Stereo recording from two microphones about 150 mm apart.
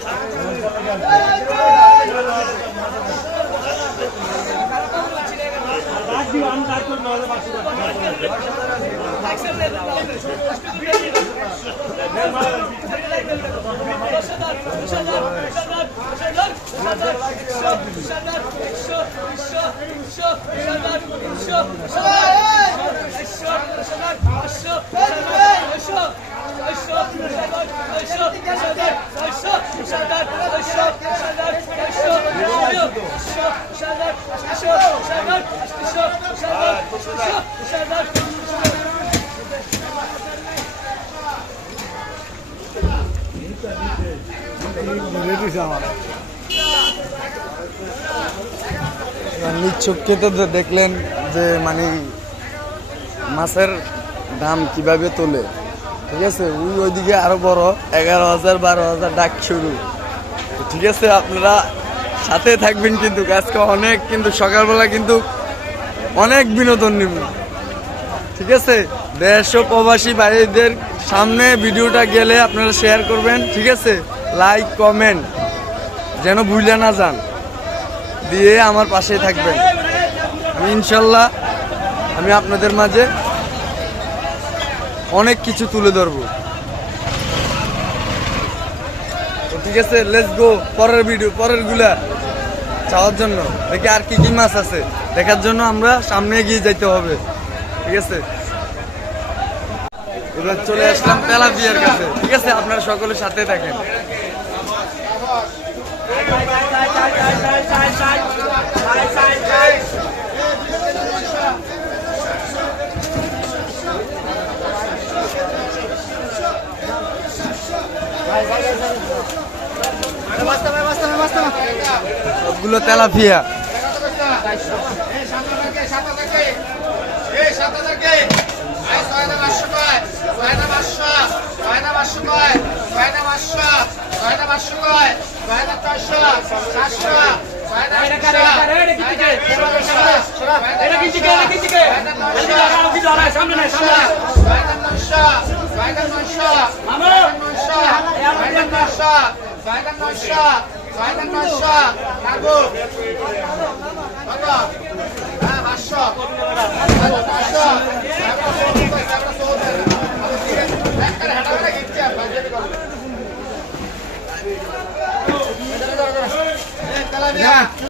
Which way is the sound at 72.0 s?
10° right (ahead or behind).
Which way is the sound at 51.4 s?
20° right (ahead or behind).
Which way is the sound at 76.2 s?
10° right (ahead or behind).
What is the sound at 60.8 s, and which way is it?
A man's voice, 10° right (ahead or behind).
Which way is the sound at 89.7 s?
15° right (ahead or behind).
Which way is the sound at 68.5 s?
15° right (ahead or behind).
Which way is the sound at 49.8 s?
45° right (ahead or behind).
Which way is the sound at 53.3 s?
10° right (ahead or behind).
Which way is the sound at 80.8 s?
10° right (ahead or behind).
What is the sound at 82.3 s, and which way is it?
Speech, 15° right (ahead or behind).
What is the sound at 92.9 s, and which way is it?
Speech, 15° right (ahead or behind).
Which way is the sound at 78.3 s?
10° right (ahead or behind).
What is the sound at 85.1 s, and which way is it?
Speech, 10° right (ahead or behind).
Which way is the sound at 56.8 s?
25° right (ahead or behind).